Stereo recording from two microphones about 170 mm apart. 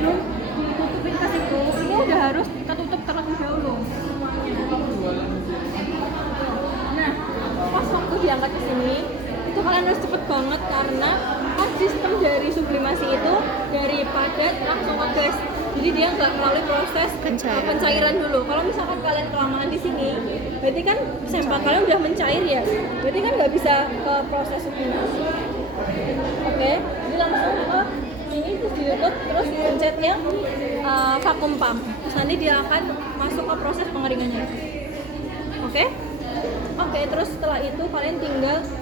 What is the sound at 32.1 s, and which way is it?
A woman's voice, 45° right (ahead or behind).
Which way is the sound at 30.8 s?
30° right (ahead or behind).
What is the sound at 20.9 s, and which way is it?
A woman's voice, 45° right (ahead or behind).